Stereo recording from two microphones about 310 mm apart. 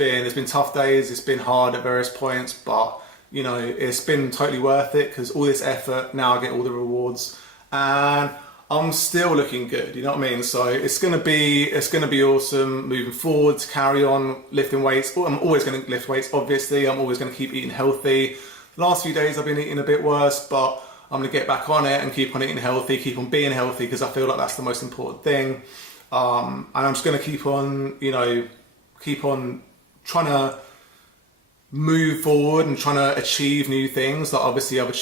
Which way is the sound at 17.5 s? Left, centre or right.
Centre.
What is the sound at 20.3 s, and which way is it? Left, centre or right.
Speech, left.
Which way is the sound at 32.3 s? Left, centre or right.
Left.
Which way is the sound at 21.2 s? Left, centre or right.
Centre.